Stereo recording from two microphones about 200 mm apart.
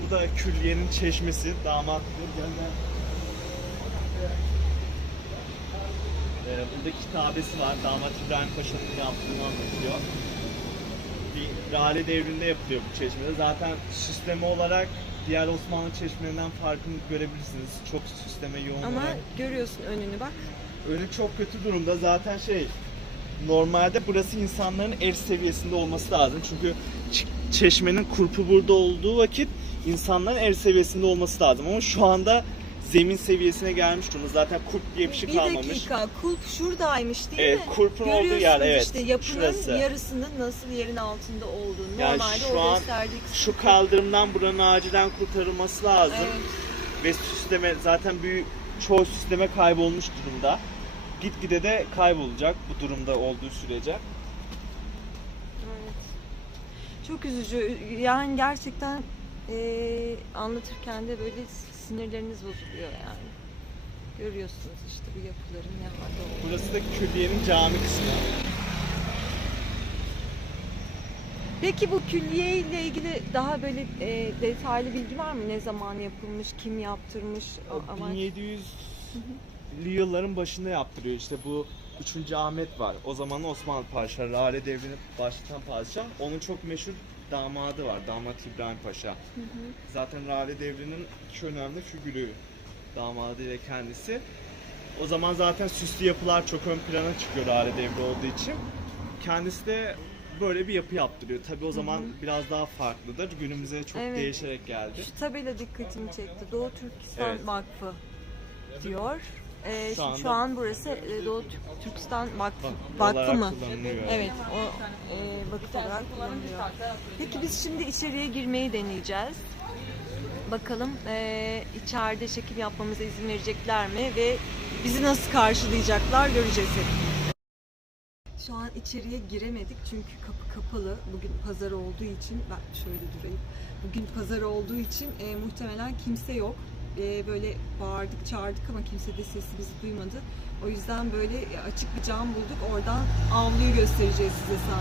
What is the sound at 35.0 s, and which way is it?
Speech, 35° right (ahead or behind).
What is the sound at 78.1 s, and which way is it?
Speech, 35° right (ahead or behind).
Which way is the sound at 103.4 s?
40° right (ahead or behind).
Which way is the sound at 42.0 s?
35° right (ahead or behind).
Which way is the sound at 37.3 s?
35° right (ahead or behind).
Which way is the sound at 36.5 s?
Centre (ahead or behind).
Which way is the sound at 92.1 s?
40° right (ahead or behind).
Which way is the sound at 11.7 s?
45° right (ahead or behind).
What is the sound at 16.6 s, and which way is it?
Speech, 55° right (ahead or behind).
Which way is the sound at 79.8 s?
40° right (ahead or behind).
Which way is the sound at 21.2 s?
60° right (ahead or behind).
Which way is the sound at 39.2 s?
35° right (ahead or behind).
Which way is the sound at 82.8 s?
25° right (ahead or behind).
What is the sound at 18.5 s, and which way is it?
Speech, 55° right (ahead or behind).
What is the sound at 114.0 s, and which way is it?
Speech, 30° left (ahead or behind).